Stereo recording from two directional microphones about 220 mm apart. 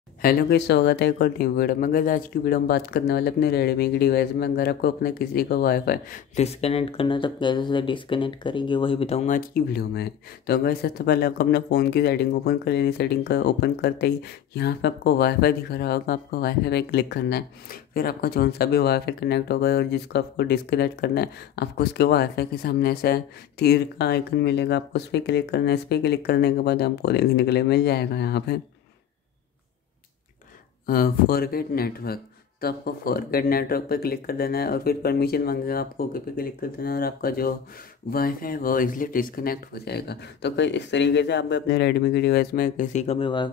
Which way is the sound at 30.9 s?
40° left (ahead or behind).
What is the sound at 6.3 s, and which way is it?
Speech, 30° left (ahead or behind).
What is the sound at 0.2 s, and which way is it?
Speech, 45° left (ahead or behind).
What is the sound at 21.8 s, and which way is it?
Speech, 45° left (ahead or behind).